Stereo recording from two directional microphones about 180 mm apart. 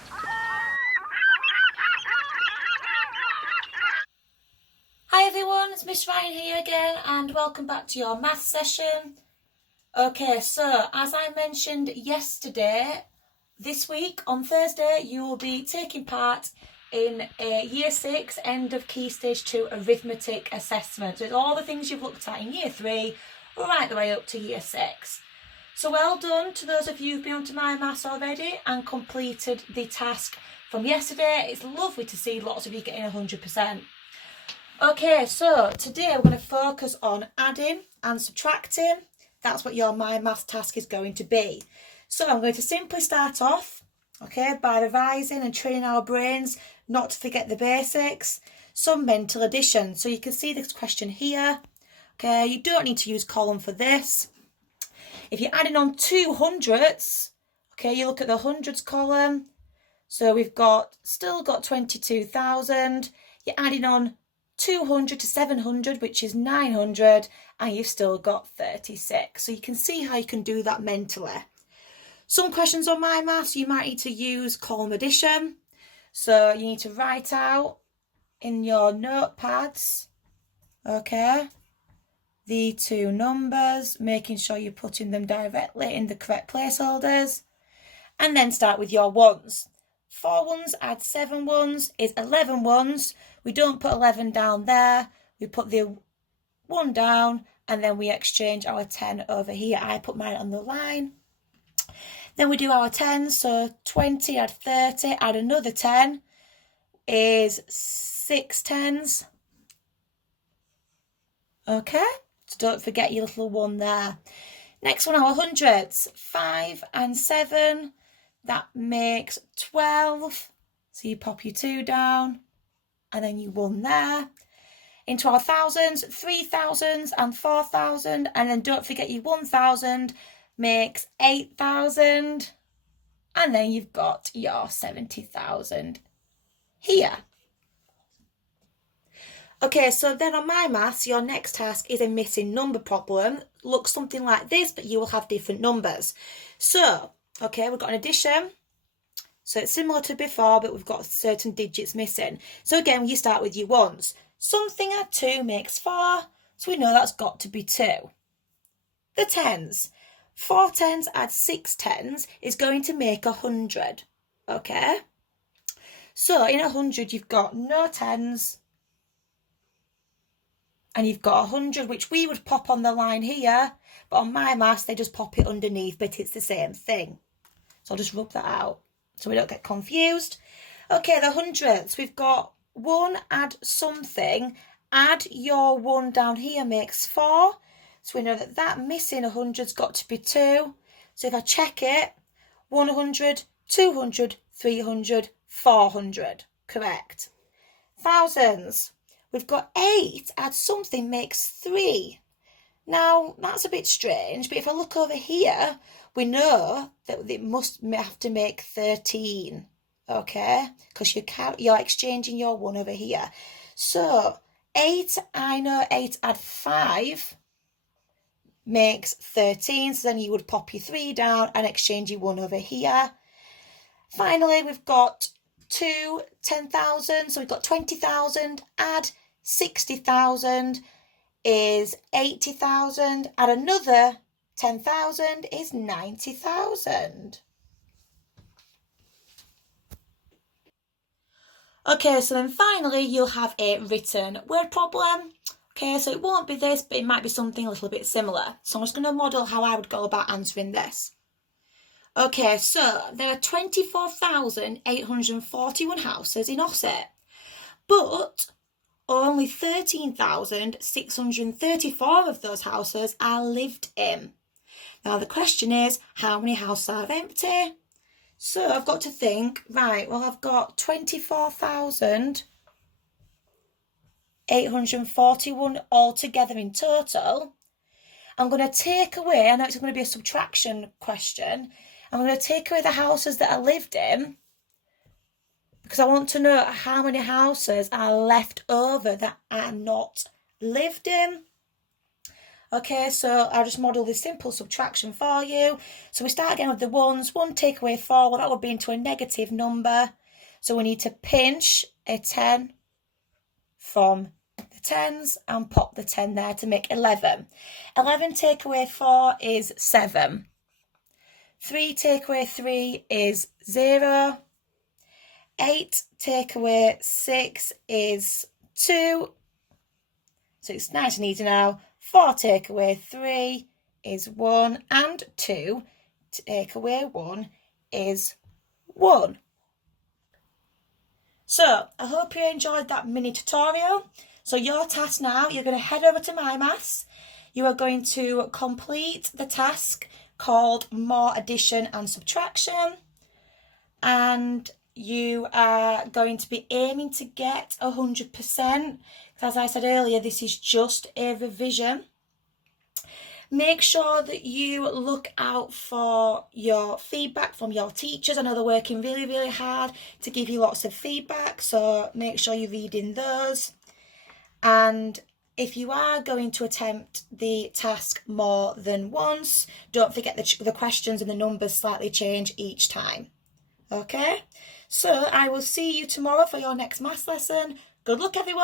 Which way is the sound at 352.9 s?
45° left (ahead or behind).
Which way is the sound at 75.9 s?
60° left (ahead or behind).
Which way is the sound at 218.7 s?
55° left (ahead or behind).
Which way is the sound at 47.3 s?
45° left (ahead or behind).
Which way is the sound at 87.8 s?
55° left (ahead or behind).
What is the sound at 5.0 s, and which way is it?
Child singing, 20° left (ahead or behind).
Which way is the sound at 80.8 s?
60° left (ahead or behind).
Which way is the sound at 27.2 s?
15° left (ahead or behind).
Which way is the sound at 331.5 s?
35° left (ahead or behind).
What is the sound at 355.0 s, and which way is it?
Speech, 40° left (ahead or behind).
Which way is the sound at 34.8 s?
Centre (ahead or behind).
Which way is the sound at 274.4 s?
50° left (ahead or behind).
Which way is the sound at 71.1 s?
50° left (ahead or behind).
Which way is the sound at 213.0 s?
50° left (ahead or behind).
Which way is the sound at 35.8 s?
35° left (ahead or behind).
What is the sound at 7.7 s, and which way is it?
Speech, 30° left (ahead or behind).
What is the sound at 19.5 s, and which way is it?
Speech, 15° left (ahead or behind).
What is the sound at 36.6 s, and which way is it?
Speech, 45° left (ahead or behind).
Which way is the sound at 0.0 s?
Centre (ahead or behind).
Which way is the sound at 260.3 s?
40° left (ahead or behind).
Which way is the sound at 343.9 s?
30° left (ahead or behind).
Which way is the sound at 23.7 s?
10° left (ahead or behind).